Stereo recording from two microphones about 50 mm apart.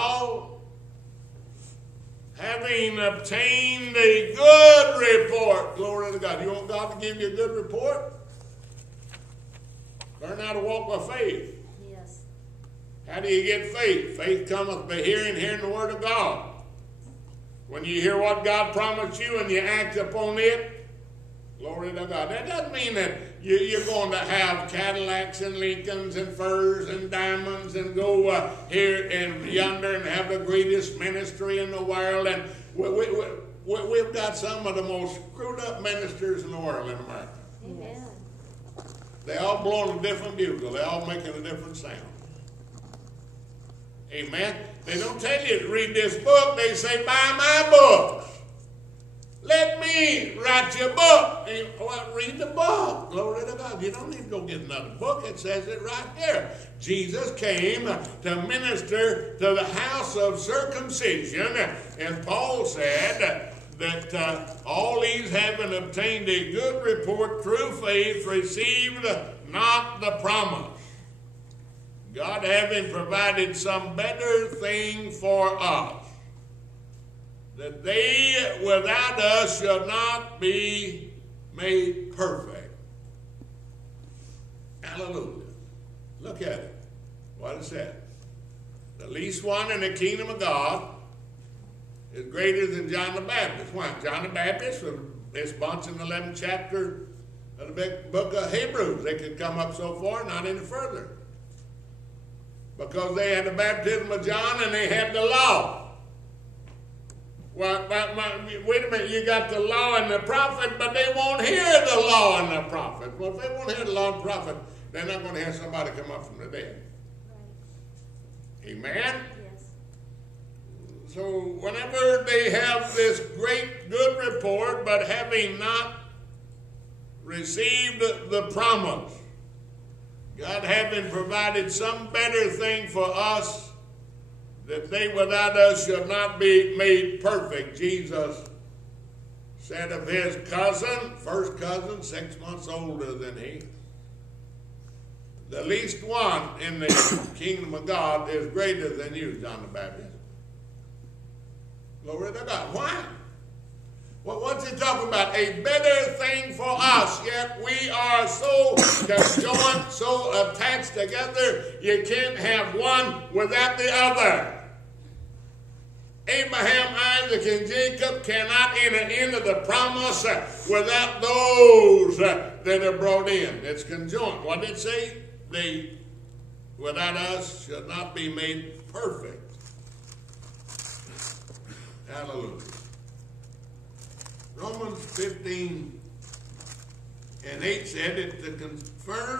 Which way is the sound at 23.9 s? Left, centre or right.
Centre.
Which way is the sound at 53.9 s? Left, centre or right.
Centre.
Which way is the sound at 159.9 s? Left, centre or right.
Centre.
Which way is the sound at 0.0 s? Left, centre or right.
Centre.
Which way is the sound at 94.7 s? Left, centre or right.
Centre.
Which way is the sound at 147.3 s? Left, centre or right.
Centre.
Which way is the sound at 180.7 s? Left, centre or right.
Right.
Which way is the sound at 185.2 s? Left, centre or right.
Centre.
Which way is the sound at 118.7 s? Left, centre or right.
Centre.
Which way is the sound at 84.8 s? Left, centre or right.
Centre.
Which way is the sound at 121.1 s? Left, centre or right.
Centre.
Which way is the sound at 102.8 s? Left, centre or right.
Centre.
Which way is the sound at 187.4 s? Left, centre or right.
Centre.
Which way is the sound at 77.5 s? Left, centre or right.
Centre.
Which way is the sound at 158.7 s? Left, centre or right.
Right.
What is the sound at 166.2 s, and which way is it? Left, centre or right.
A man's voice, centre.